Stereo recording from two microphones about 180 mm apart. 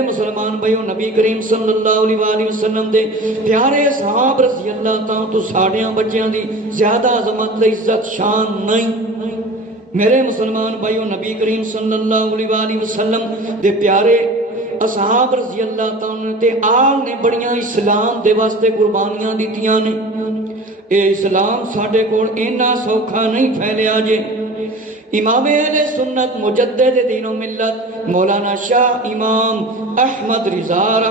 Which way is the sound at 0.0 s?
45° right (ahead or behind).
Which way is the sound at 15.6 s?
45° right (ahead or behind).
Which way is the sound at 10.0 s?
45° right (ahead or behind).